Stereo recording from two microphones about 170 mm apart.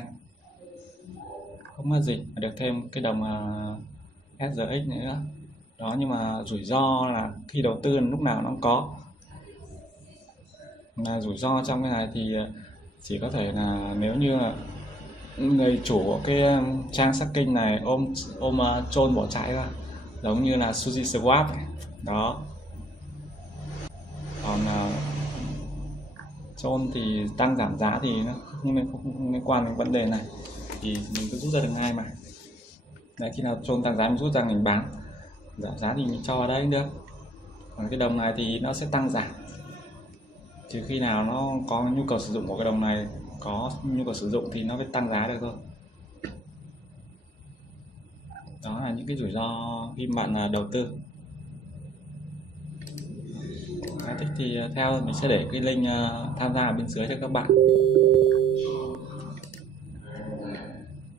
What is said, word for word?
không mất gì, được thêm cái đồng ét rờ ích nữa đó. Nhưng mà rủi ro là khi đầu tư lúc nào nó cũng có, là rủi ro trong cái này thì chỉ có thể là nếu như là người chủ của cái trang stacking này ôm ôm chôn bỏ chạy ra, giống như là SushiSwap đó. Còn chôn uh, thì tăng giảm giá thì nó nhưng mà không liên quan đến vấn đề này, thì mình cứ rút ra được hai mà. Đấy, khi nào chôn tăng giá mình rút ra mình bán, giảm giá thì mình cho vào đây cũng được. Còn cái đồng này thì nó sẽ tăng giảm trừ khi nào nó có nhu cầu sử dụng của cái đồng này, có nhu cầu sử dụng thì nó mới tăng giá được thôi. Đó là những cái rủi ro khi bạn đầu tư. Ai thích thì theo mình sẽ để cái link tham gia ở bên dưới cho các bạn.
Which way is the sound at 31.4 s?
40° left (ahead or behind).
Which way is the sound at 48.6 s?
35° left (ahead or behind).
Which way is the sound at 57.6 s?
Centre (ahead or behind).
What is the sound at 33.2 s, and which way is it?
Speech, 35° left (ahead or behind).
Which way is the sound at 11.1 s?
30° left (ahead or behind).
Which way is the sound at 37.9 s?
35° left (ahead or behind).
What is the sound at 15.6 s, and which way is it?
Speech, 30° left (ahead or behind).